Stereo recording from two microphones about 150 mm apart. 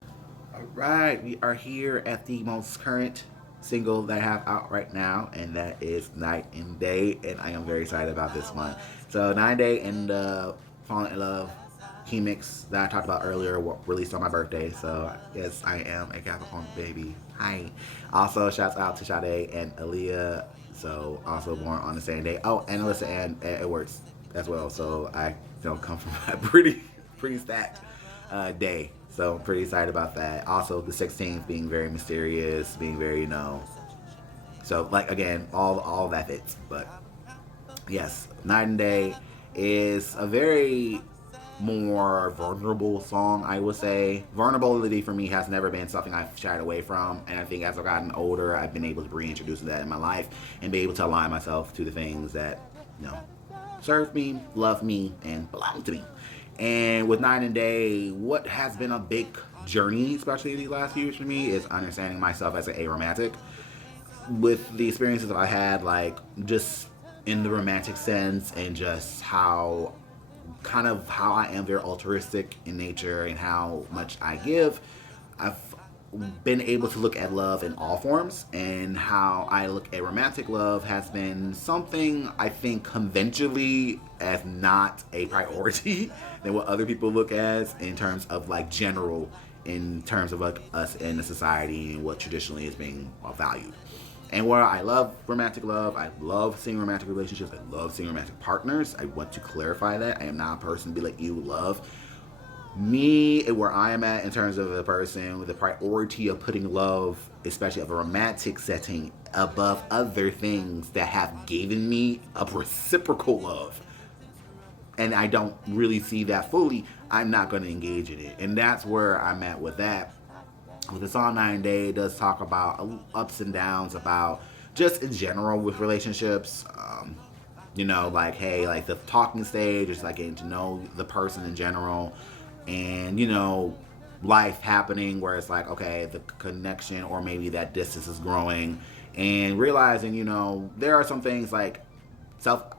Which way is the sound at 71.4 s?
40° right (ahead or behind).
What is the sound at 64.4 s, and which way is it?
Speech, 40° right (ahead or behind).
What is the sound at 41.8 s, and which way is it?
Speech, 40° right (ahead or behind).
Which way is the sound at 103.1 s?
40° right (ahead or behind).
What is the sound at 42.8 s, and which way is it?
Speech, 10° right (ahead or behind).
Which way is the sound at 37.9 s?
40° right (ahead or behind).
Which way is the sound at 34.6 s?
40° right (ahead or behind).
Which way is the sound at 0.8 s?
45° right (ahead or behind).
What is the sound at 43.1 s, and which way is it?
Speech, 40° right (ahead or behind).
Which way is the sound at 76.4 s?
40° right (ahead or behind).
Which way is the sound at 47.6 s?
40° right (ahead or behind).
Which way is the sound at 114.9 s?
40° right (ahead or behind).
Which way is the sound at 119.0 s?
40° right (ahead or behind).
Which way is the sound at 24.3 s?
40° right (ahead or behind).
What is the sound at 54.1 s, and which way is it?
Speech, 40° right (ahead or behind).